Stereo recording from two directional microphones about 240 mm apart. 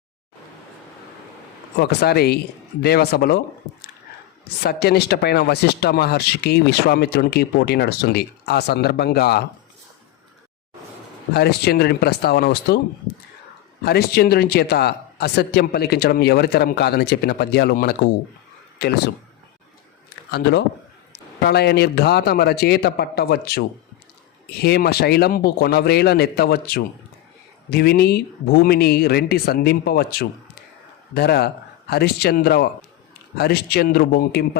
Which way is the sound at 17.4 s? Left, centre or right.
Left.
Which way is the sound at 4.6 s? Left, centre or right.
Left.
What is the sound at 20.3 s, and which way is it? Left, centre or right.
Speech, left.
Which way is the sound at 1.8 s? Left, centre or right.
Left.